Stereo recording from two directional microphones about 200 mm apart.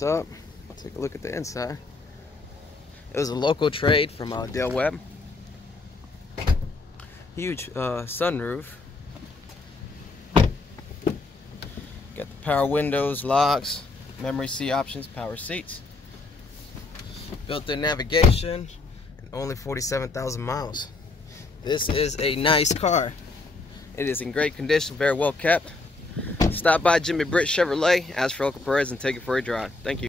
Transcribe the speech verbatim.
Up, take a look at the inside. It was a local trade from uh, Dale Webb. Huge uh, sunroof. Got the power windows, locks, memory seat options, power seats, built-in navigation, and only forty-seven thousand miles. This is a nice car. It is in great condition, very well kept. Stop by Jimmy Britt Chevrolet, ask for Uncle Perez, and take it for a drive. Thank you.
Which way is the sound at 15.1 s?
5° left (ahead or behind).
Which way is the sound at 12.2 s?
10° left (ahead or behind).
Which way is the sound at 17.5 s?
25° left (ahead or behind).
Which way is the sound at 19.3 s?
15° left (ahead or behind).